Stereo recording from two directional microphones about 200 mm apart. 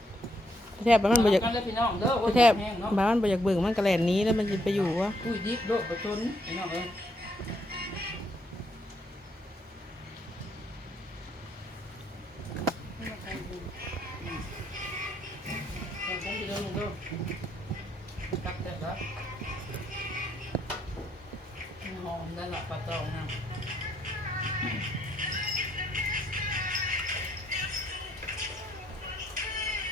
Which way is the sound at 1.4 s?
15° left (ahead or behind).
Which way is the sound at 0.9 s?
5° right (ahead or behind).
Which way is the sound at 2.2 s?
5° right (ahead or behind).